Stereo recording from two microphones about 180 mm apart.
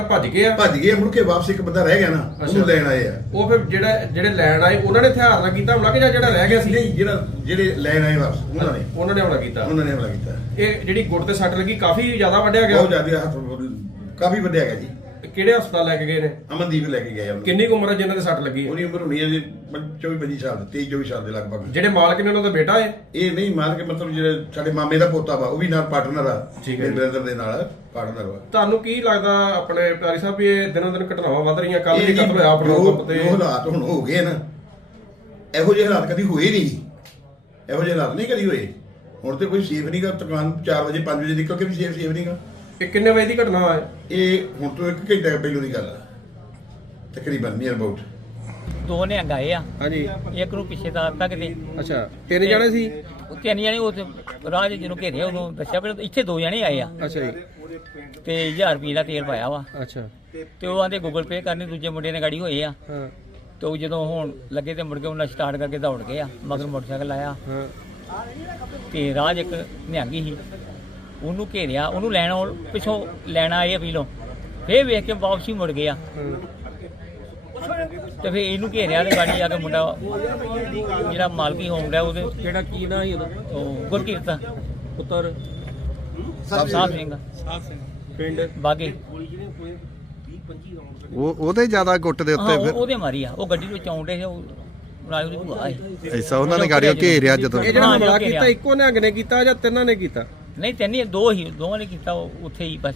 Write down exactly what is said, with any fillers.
ਭੱਜ ਗਏ ਆ ਭੱਜ ਗਏ ਮੁੜ ਕੇ ਵਾਪਸ ਇੱਕ ਬੰਦਾ ਰਹਿ ਗਿਆ ਨਾ ਉਹਨੂੰ ਲੈਣ ਆਏ ਆ ਉਹ ਫਿਰ ਜਿਹੜਾ ਜਿਹੜੇ ਲੈਣ ਆਏ ਉਹਨਾਂ ਨੇ ਹਥਿਆਰ ਨਾਲ ਕੀਤਾ ਹਮਲਾ ਕਿ ਜਿਹੜਾ ਰਹਿ ਗਿਆ ਸੀ ਨਹੀਂ ਜਿਹੜਾ ਜਿਹੜੇ ਲੈਣ ਆਏ ਵਾਪਸ ਉਹਨਾਂ ਨੇ ਉਹਨਾਂ ਨੇ ਹਮਲਾ ਕੀਤਾ ਉਹਨਾਂ ਨੇ ਹਮਲਾ ਕੀਤਾ ਇਹ ਜਿਹੜੀ ਗੁੱਟ ਤੇ ਸੱਟ ਲੱਗੀ ਕਾਫੀ ਜ਼ਿਆਦਾ ਵੱਢਿਆ ਗਿਆ ਬਹੁਤ ਜ਼ਿਆਦਾ ਹੱਥ ਕਾਫੀ ਵੱਢਿਆ ਗਿਆ ਜੀ ਕਿਹੜੇ ਹਸਪਤਾਲ ਲੈ ਕੇ ਗਏ ਨੇ ਅਮਨਦੀਪ ਲੈ ਕੇ ਗਏ ਕਿੰਨੀ ਉਮਰ ਹੈ ਜਿਨ੍ਹਾਂ ਦੇ ਸੱਟ ਲੱਗੀ ਉਹਦੀ ਉਮਰ ਹੋਣੀ ਹੈ ਜੀ ਚੌਵੀ ਪੱਚੀ ਸਾਲ ਤੇਈ ਚੌਵੀ ਸਾਲ ਦੇ ਲਗਭਗ ਜਿਹੜੇ ਮਾਲਕ ਨੇ ਉਹਨਾਂ ਦਾ ਬੇਟਾ ਹੈ ਇਹ ਨਹੀਂ ਮਾਲਕ ਮਤਲਬ ਜਿਹੜੇ ਸਾਡੇ ਮਾਮੇ ਦਾ ਪੋਤਾ ਵਾ ਉਹ ਵੀ ਨਾਲ ਪਾਰਟਨਰ ਆ ਮੇਰੇ ਬ੍ਰਦਰ ਦੇ ਨਾਲ ਪਾਰਟਨਰ ਵਾ ਤੁਹਾਨੂੰ ਕੀ ਲੱਗਦਾ ਆਪਣੇ ਪਿਆਰੀ ਸਾਹਿਬ ਵੀ ਇਹ ਦਿਨੋਂ ਦਿਨ ਘਟਨਾਵਾਂ ਵੱਧ ਰਹੀਆਂ ਕੱਲ ਵੀ ਕਤਲ ਹੋਇਆ ਆਪਣੇ ਪੰਪ ਤੇ ਹਾਲਾਤ ਹੁਣ ਹੋ ਗਏ ਨਾ ਇਹੋ ਜਿਹੇ ਹਾਲਾਤ ਕਦੀ ਹੋਏ ਨਹੀਂ ਇਹੋ ਜਿਹੇ ਹਾਲਾਤ ਨਹੀਂ ਕਦੀ ਹੋਏ ਹੁਣ ਤੇ ਕੋਈ ਸੇਫ ਨਹੀਂਗਾ ਦੁਕਾਨ ਚਾਰ ਵਜੇ ਪੰਜ ਵਜੇ ਨਿਕਲ ਕੇ ਵੀ ਸੇਫ ਸੇਫ ਨਹੀਂਗਾ ਇਹ ਕਿੰਨੇ ਵਜੇ ਦੀ ਘਟਨਾ ਹੈ ਇਹ ਹੁਣ ਤੋਂ ਇੱਕ ਘੰਟੇ ਪਹਿਲੋਂ ਦੀ ਗੱਲ ਆ ਤਕਰੀਬਨ ਨੀਅਰ ਅਬਾਊਟ ਦੋ ਨੇ ਅੰਗਾਏ ਆ ਹਾਂਜੀ ਇੱਕ ਨੂੰ ਪਿੱਛੇ ਦਾ ਤੱਕ ਦੇ ਅੱਛਾ ਤਿੰਨ ਜਣੇ ਸੀ ਉਹ ਤਿੰਨ ਜਣੇ ਉਹ ਰਾਹ ਜਿਹਨੂੰ ਘੇਰਿਆ ਉਹਨੂੰ ਦੱਸਿਆ ਪਰ ਇੱਥੇ ਦੋ ਜਣੇ ਆਏ ਆ ਅੱਛਾ ਜੀ ਤੇ ਹਜ਼ਾਰ ਰੁਪਏ ਦਾ ਤੇਲ ਪਾਇਆ ਵਾ ਅੱਛਾ ਤੇ ਉਹ ਆਂਦੇ ਗੂਗਲ ਪੇ ਕਰਨੀ ਦੂਜੇ ਮੁੰਡੇ ਨੇ ਗਾੜੀ ਹੋਏ ਆ ਹਾਂ ਤੇ ਉਹ ਜਦੋਂ ਹੁਣ ਲੱਗੇ ਤੇ ਮੁੜ ਕੇ ਉਹਨਾਂ ਸਟਾਰਟ ਕਰਕੇ ਦੌੜ ਗਏ ਆ ਮਗਰ ਮੋਟਰਸਾਈਕਲ ਆਇਆ ਹਾਂ ਤੇ ਰਾਹ ਇੱਕ ਨਿਹੰਗੀ ਸੀ ਉਹਨੂੰ ਘੇਰਿਆ ਉਹਨੂੰ ਲੈਣ ਪਿੱਛੋਂ ਲੈਣਾ ਆਏ ਪੀਲੋਂ ਫੇਰ ਵੇਖ ਕੇ ਵਾਪਸੀ ਮੁੜ ਗਿਆ ਤੇ ਫੇਰ ਇਹਨੂੰ ਘੇਰਿਆ ਤੇ ਗਾੜੀ ਆ ਕੇ ਮੁੰਡਾ ਜਿਹੜਾ ਮਾਲਕੀ ਹੋਮ ਰਿਹਾ ਉਹਦੇ ਕਿਹੜਾ ਕੀ ਨਾਂ ਸੀ ਉਹਦਾ ਗੁਰਕੀਰਤ ਪੁੱਤਰ ਸਾਹਿਬ ਸਿੰਘ ਪਿੰਡ ਬਾਗੇ ਉਹ ਉਹਦੇ ਜ਼ਿਆਦਾ ਗੁੱਟ ਦੇ ਉੱਤੇ ਫਿਰ ਉਹਦੇ ਮਾਰੀ ਆ ਉਹ ਗੱਡੀ ਵਿੱਚ ਆਉਂਦੇ ਸੀ ਐਸਾ ਉਹਨਾਂ ਨੇ ਗਾੜੀਆਂ ਘੇਰਿਆ ਜਦੋਂ ਇਹ ਜਿਹੜਾ ਹਮਲਾ ਕੀਤਾ ਇੱਕੋ ਨਿਹੰਗ ਨੇ ਕੀਤਾ ਜਾਂ ਤਿੰਨਾਂ ਨੇ ਕੀਤਾ ਨਹੀਂ ਤਿੰਨ ਦੋ ਹੀ ਦੋਵਾਂ ਨੇ ਕੀਤਾ ਉੱਥੇ ਹੀ ਬਸ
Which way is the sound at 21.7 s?
80° right.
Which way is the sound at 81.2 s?
5° left (ahead or behind).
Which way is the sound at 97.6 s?
75° right (ahead or behind).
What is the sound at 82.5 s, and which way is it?
Speech, 75° right (ahead or behind).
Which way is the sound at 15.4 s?
75° right (ahead or behind).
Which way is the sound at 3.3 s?
70° right (ahead or behind).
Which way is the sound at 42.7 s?
75° right (ahead or behind).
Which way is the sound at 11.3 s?
70° right (ahead or behind).